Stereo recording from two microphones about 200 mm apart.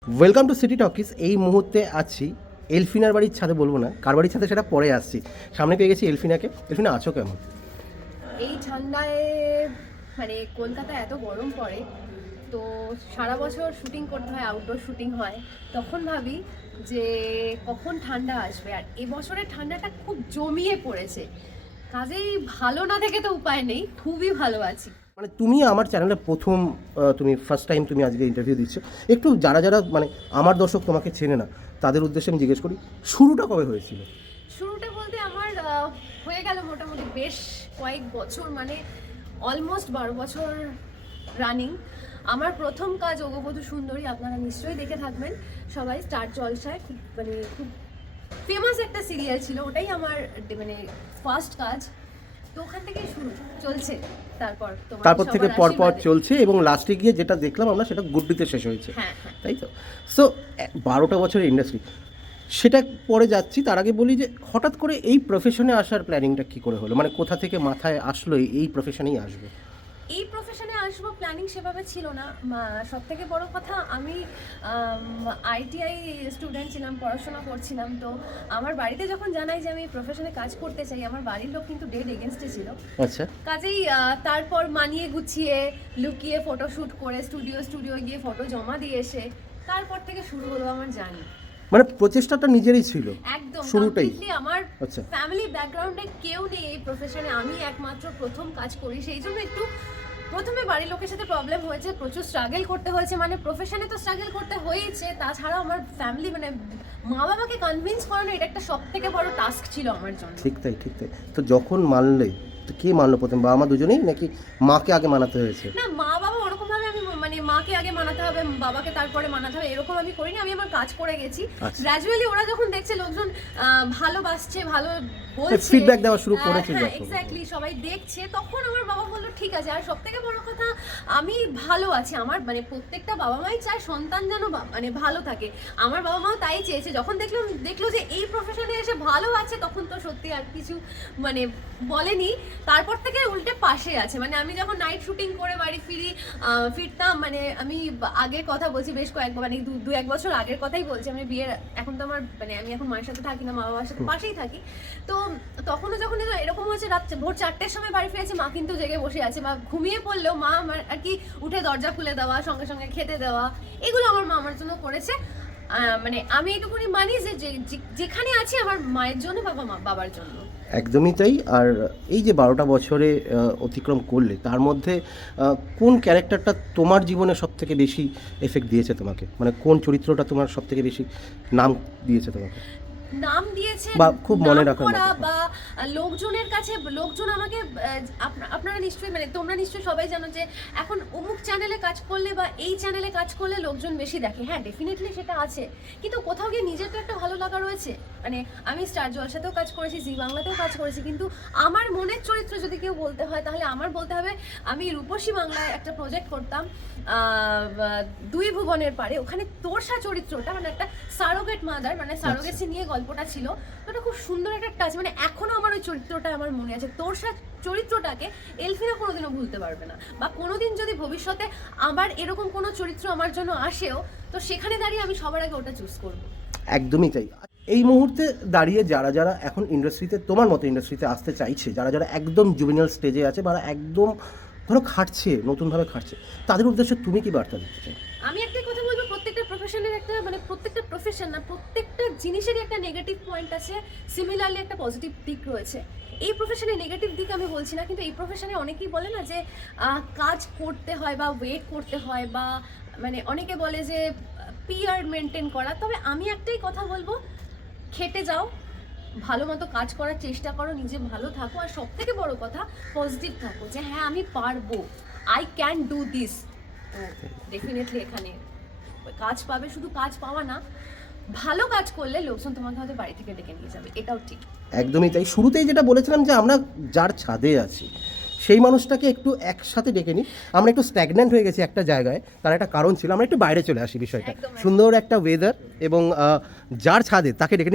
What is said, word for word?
Welcome to city talkies. এই মুহূর্তে আছি এলফিনার বাড়ির ছাদে, বলবো না কার বাড়ির ছাদে, সেটা পরে আসছি। সামনে পেয়ে গেছি এলফিনাকে। এলফিনা, আছো কেমন? এই ঠান্ডায় মানে কলকাতায় এত গরম পড়ে, তো সারা বছর শুটিং করতে হয়, আউটডোর শুটিং হয়, তখন ভাবি যে কখন ঠান্ডা আসবে। আর এবছরের ঠান্ডাটা খুব জমিয়ে পড়েছে, কাজেই ভালো না থেকে তো উপায় নেই, খুবই ভালো আছি। মানে তুমি আমার চ্যানেলে প্রথম, তুমি ফার্স্ট টাইম তুমি আজকে ইন্টারভিউ দিচ্ছ। একটু যারা যারা মানে আমার দর্শক তোমাকে চেনে না, তাদের উদ্দেশ্যে আমি জিজ্ঞেস করি, শুরুটা কবে হয়েছিল? শুরুটা বলতে আমার হয়ে গেল মোটামুটি বেশ কয়েক বছর, মানে অলমোস্ট বারো বছর রানিং। আমার প্রথম কাজ অগবধূ সুন্দরী, আপনারা নিশ্চয়ই দেখে থাকবেন সবাই, স্টার জলসায়, খুব মানে খুব ফেমাস একটা সিরিয়াল ছিল, ওটাই আমার মানে ফার্স্ট কাজ। তো ওখান থেকে শুরু চলছে, তারপর তারপর থেকে পরপর চলছে এবং লাস্টে গিয়ে যেটা দেখলাম আমরা, সেটা গুড্ডিতে শেষ হয়েছে, তাই তো? সো বারোটা বছরের ইন্ডাস্ট্রি, সেটা পরে যাচ্ছি। তার আগে বলি যে হঠাৎ করে এই প্রফেশনে আসার প্ল্যানিংটা কী করে হলো? মানে কোথা থেকে মাথায় আসলো এই প্রফেশনেই আসবো? এই প্রফেশনে আসবো প্ল্যানিং সেভাবে ছিল না। সব থেকে বড় কথা, আমি আইটিআই স্টুডেন্ট ছিলাম, পড়াশোনা করছিলাম। তো আমার বাড়িতে যখন জানাই যে আমি প্রফেশনে কাজ করতে চাই, আমার বাড়ির লোক কিন্তু ডেড এগেনস্টে ছিল। আচ্ছা। কাজেই তারপর মানিয়ে গুছিয়ে লুকিয়ে ফটোশ্যুট করে স্টুডিও স্টুডিও গিয়ে ফটো জমা দিয়ে এসে তারপর থেকে শুরু হলো আমার জার্নি। মানে প্রচেষ্টাটা নিজেরই ছিল একদম শুরুটাই। আমার ফ্যামিলি ব্যাকগ্রাউন্ডে কেউ নেই এই প্রফেশনে, আমি একমাত্র প্রথম কাজ করি। সেই জন্য একটু প্রথমে বাড়ির লোকের সাথে প্রবলেম হয়েছে, প্রচুর স্ট্রাগল করতে হয়েছে। মানে প্রফেশনে তো স্ট্রাগল করতে হয়েছে, তাছাড়া আমার ফ্যামিলি মানে মা বাবাকে কনভিন্স করানো, এটা একটা সব থেকে বড় টাস্ক ছিল আমার জন্য। ঠিক তাই, ঠিক তাই। তো যখন মানলে, তো কে মানলো প্রথম? বাবা মা দুজনেই, নাকি মাকে আগে মানাতে হয়েছে? না, মা বাবা ওরকম ভাবে আমি মানে মাকে আগে মানাতে হবে, বাবাকে তারপরে মানাতে হবে, এরকম আমি করিনি। আমি আমার কাজ করে গেছি। গ্র্যাজুয়ালি ওরা যখন দেখছে লোকজন ভালোবাসছে, ভালো বলছে, ফিডব্যাক দেওয়া শুরু করেছে, এক্স্যাক্টলি সবাই দেখছে, তখন আমার বাবা বললো ঠিক আছে। আর সবথেকে বড় কথা, আমি ভালো আছি। আমার মানে প্রত্যেকটা বাবা মাই চায় সন্তান যেন মানে ভালো থাকে। আমার বাবা মাও তাই চেয়েছে। যখন দেখলাম দেখলো যে এই প্রফেশনে এসে ভালো আছে, তখন তো সত্যি আর কিছু মানে বলেনি। তারপর থেকে উল্টে পাশে আছে। মানে আমি যখন নাইট শুটিং করে বাড়ি ফিরি ফিরতাম, মানে আমি আগের কথা বলছি, বেশ কয়েক মানে দু দু এক বছর আগের কথাই বলছি। আমি বিয়ের এখন তো আমার মানে আমি এখন মায়ের সাথে থাকি না, মা বাবার সাথে পাশেই থাকি। তো তখনও যখন এরকম হচ্ছে রাত ভোর চারটের সময় বাড়ি ফিরেছি, মা কিন্তু জেগে বসে আছে, বা ঘুমিয়ে পড়লেও মা আমার আর কি উঠে দরজা খুলে দেওয়া, সঙ্গে সঙ্গে খেতে দেওয়া, এগুলো আমার মা আমার জন্য করেছে। মানে আমি এটুকুনি মানি যে যেখানে আছি আমার মায়ের জন্য, বাবা মা বাবার জন্য। একদমই তাই। আর এই যে বারোটা বছরে অতিক্রম করলে, তার মধ্যে কোন ক্যারেক্টারটা তোমার জীবনে সব থেকে বেশি এফেক্ট দিয়েছে তোমাকে? মানে কোন চরিত্রটা তোমার সব থেকে বেশি নাম দিয়েছে তোমাকে? নাম দিয়েছে বা খুব মনে রাখা বা লোকজনের কাছে, লোকজন আমাকে, আপনারা নিশ্চয়ই মানে তোমরা নিশ্চয়ই সবাই জানো যে এখন অমুক চ্যানেলে কাজ করলে বা এই চ্যানেলে কাজ করলে লোকজন বেশি দেখে। হ্যাঁ, ডেফিনেটলি সেটা আছে, কিন্তু কোথাও গিয়ে নিজের তো একটা ভালো লাগা রয়েছে। মানে আমি স্টার জলসাতেও কাজ করেছি, জি বাংলাতেও কাজ করেছি, কিন্তু আমার মনের চরিত্র যদি কেউ বলতে হয়, তাহলে আমার বলতে হবে আমি রূপসী বাংলায় একটা প্রজেক্ট করতাম, দুই ভুবনের পারে। ওখানে তোরসা চরিত্রটা মানে একটা সারোগেট মাদার, মানে সারোগেসি নিয়ে গল্পটা ছিল। ওটা খুব সুন্দর একটা টাচ, মানে এখনো আমার ওই চরিত্রটা আমার মনে আছে। তোরসা চরিত্রটাকে এলফিনা কোনোদিনও ভুলতে পারবে না, বা কোনোদিন যদি ভবিষ্যতে আবার এরকম কোনো চরিত্র আমার জন্য আসেও, তো সেখানে দাঁড়িয়ে আমি সবার আগে ওটা চুজ করবো। একদমই তাই। এই মুহূর্তে দাঁড়িয়ে যারা যারা এখন ইন্ডাস্ট্রিতে, তোমার মতো ইন্ডাস্ট্রিতে আসতে চাইছে, যারা যারা একদম জুভেনিয়াল স্টেজে আছে বা একদম ধরো খাটছে, নতুনভাবে খাটছে, তাদের উদ্দেশ্যে তুমি কি বার্তা দিতে চাও? আমি একটাই কথা বলবো, প্রত্যেকটা প্রফেশনের একটা মানে প্রত্যেকটা প্রফেশন না, প্রত্যেকটা জিনিসেরই একটা নেগেটিভ পয়েন্ট আছে, সিমিলারলি একটা পজিটিভ দিক রয়েছে। এই প্রফেশনে নেগেটিভ দিক আমি বলছি না, কিন্তু এই প্রফেশনে অনেকেই বলে না যে কাজ করতে হয় বা ওয়েট করতে হয়, বা মানে অনেকে বলে যে পিআর মেনটেন করা। তবে আমি একটাই কথা বলবো, খেটে যাও, ভালো মতো কাজ করার চেষ্টা করো, নিজে ভালো থাকো, আর সব থেকে বড় কথা পজিটিভ থাকো, যে হ্যাঁ আমি পারবো, I can do this. Definitely এখানে কাজ পাবে। শুধু কাজ পাওয়া না, ভালো কাজ করলে লোকজন তোমাকে হয়তো বাড়ি থেকে ডেকে নিয়ে যাবে, এটাও ঠিক। একদমই তাই। শুরুতেই যেটা বলেছিলাম যে আমরা যার ছাদে আছি, সেই মানুষটাকে একটু একসাথে ডেকে নিই। আমরা একটু স্ট্যাগন্যান্ট হয়ে গেছি একটা জায়গায়, তার একটা কারণ ছিল। আমরা একটু বাইরে চলে আসি বিষয়টা, সুন্দর একটা ওয়েদার এবং যার ছাদে তাকে ডেকে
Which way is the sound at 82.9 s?
Centre (ahead or behind).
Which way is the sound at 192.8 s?
5° left (ahead or behind).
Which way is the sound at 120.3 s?
10° left (ahead or behind).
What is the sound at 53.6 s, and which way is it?
Speech, 15° left (ahead or behind).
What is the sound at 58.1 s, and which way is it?
A woman's voice, 10° left (ahead or behind).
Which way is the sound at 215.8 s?
10° left (ahead or behind).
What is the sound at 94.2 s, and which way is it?
A woman's voice, 5° left (ahead or behind).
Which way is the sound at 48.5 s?
10° left (ahead or behind).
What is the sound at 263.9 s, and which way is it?
A woman's voice, 5° left (ahead or behind).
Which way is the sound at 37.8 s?
10° left (ahead or behind).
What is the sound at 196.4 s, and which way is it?
A woman's voice, 5° left (ahead or behind).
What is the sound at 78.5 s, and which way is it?
A woman's voice, 10° left (ahead or behind).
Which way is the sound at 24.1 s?
10° left (ahead or behind).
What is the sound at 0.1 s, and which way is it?
Speech, centre (ahead or behind).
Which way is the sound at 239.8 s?
10° left (ahead or behind).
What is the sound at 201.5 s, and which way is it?
Speech, 10° left (ahead or behind).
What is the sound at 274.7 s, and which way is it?
Speech, 15° left (ahead or behind).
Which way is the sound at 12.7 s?
10° left (ahead or behind).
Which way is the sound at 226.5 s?
15° left (ahead or behind).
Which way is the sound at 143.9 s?
10° left (ahead or behind).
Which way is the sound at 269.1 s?
10° left (ahead or behind).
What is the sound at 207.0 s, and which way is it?
Speech, 10° left (ahead or behind).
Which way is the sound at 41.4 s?
10° left (ahead or behind).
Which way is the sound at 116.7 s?
5° left (ahead or behind).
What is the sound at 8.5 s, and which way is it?
A woman's voice, 15° left (ahead or behind).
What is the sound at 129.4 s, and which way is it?
A woman's voice, 10° left (ahead or behind).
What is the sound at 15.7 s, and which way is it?
A woman's voice, 10° left (ahead or behind).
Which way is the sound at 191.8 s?
5° left (ahead or behind).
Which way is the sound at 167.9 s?
5° left (ahead or behind).